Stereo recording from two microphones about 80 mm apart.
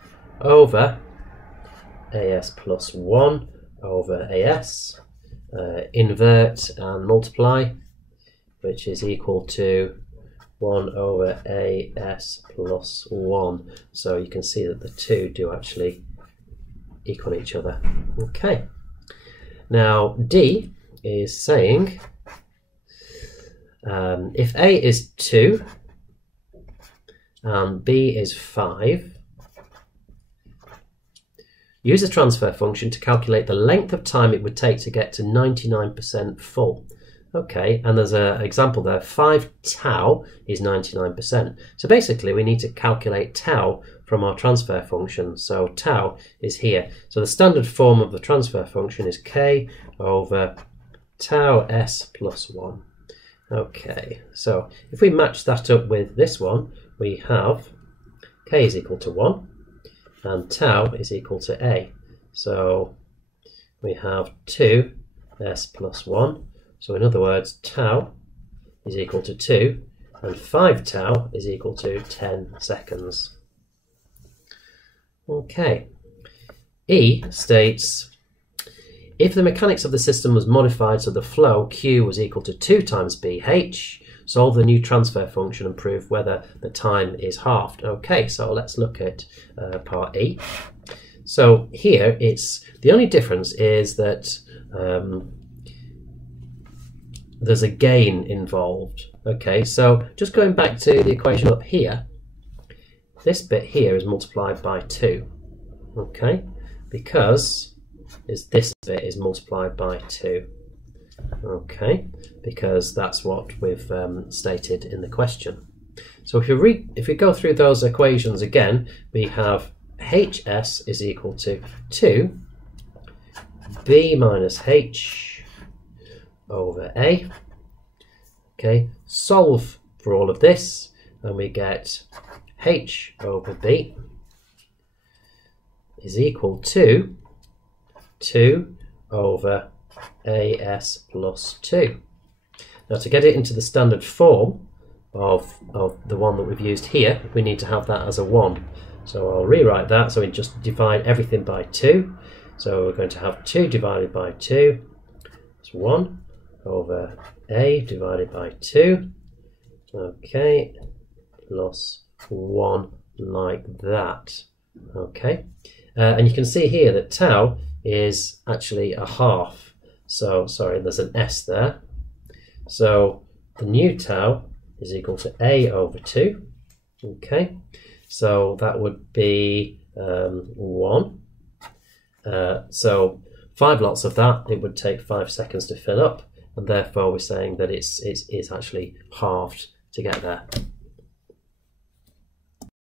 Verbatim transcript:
over A S plus one over A S, uh, invert and multiply, which is equal to one over A S plus one. So you can see that the two do actually equal each other. Okay. Now D is saying um, if A is two and B is five, use the transfer function to calculate the length of time it would take to get to ninety-nine percent full. Okay, and there's an example there, five tau is ninety-nine percent. So basically we need to calculate tau from our transfer function. So tau is here. So the standard form of the transfer function is k over tau s plus one. Okay, so if we match that up with this one, we have k is equal to one and tau is equal to a. So we have two s plus one. So in other words, tau is equal to two and five tau is equal to ten seconds. Okay. E states, if the mechanics of the system was modified so the flow Q was equal to two times B H, solve the new transfer function and prove whether the time is halved. Okay, so let's look at uh, part E. So here it's, the only difference is that um, there's a gain involved. Okay, so just going back to the equation up here, this bit here is multiplied by two. Okay, because is this bit is multiplied by two. Okay, because that's what we've um, stated in the question. So if you read, if we go through those equations again, we have H S is equal to two B minus H over A. Okay, solve for all of this and we get H over B is equal to two over A S plus two. Now to get it into the standard form of, of the one that we've used here, we need to have that as a one. So I'll rewrite that, so we just divide everything by two. So we're going to have two divided by two, that's one over A divided by two, okay, plus one like that. Okay, uh, and you can see here that tau is actually a half. So, sorry, there's an S there. So the new tau is equal to A over two. Okay, so that would be um, one. Uh, so five lots of that, it would take five seconds to fill up. And therefore we're saying that it's, it's, it's actually halved to get there.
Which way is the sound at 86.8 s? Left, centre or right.
Left.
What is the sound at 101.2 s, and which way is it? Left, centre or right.
Speech, centre.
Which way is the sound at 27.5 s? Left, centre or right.
Left.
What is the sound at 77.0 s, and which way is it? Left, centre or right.
Speech, left.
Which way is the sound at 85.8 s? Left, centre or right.
Left.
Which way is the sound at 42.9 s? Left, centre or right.
Left.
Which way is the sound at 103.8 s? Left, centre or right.
Left.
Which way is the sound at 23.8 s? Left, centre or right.
Left.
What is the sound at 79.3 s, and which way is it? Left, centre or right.
Speech, left.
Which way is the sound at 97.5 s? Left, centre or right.
Left.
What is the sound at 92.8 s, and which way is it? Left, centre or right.
Speech, left.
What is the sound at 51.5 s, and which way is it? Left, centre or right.
Speech, left.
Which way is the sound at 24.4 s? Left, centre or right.
Left.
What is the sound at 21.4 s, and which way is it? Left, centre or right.
Speech, left.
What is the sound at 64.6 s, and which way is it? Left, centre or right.
Speech, left.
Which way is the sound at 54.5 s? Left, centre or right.
Left.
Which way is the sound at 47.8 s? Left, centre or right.
Left.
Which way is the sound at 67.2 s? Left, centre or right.
Left.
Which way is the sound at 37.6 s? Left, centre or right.
Left.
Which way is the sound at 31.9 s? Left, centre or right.
Left.